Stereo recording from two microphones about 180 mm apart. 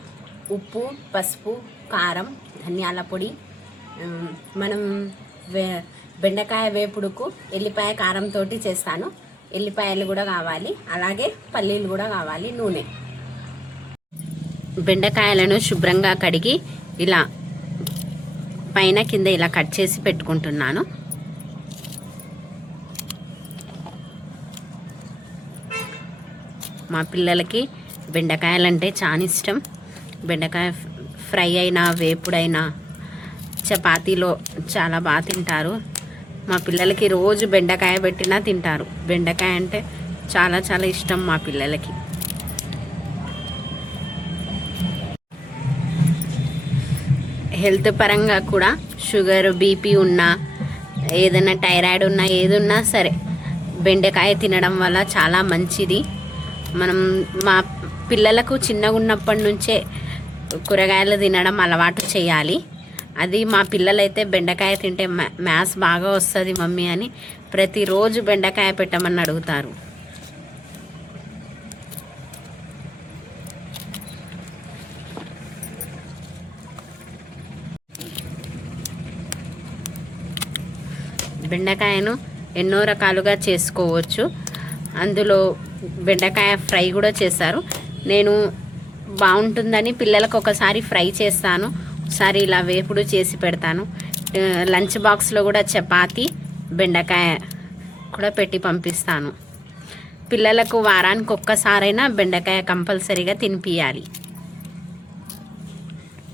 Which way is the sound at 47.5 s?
Centre (ahead or behind).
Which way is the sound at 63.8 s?
5° left (ahead or behind).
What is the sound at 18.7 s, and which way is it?
A woman's voice, centre (ahead or behind).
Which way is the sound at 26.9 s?
Centre (ahead or behind).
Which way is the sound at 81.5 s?
Centre (ahead or behind).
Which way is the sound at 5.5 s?
15° left (ahead or behind).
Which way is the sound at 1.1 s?
15° left (ahead or behind).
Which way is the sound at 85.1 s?
5° left (ahead or behind).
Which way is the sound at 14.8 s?
Centre (ahead or behind).